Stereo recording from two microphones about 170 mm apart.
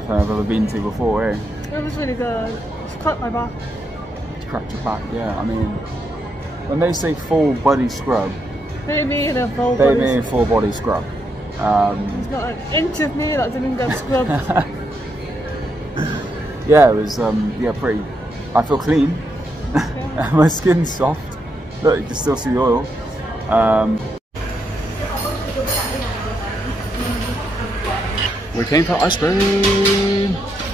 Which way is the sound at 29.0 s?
30° left (ahead or behind).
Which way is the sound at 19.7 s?
10° right (ahead or behind).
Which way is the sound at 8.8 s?
15° left (ahead or behind).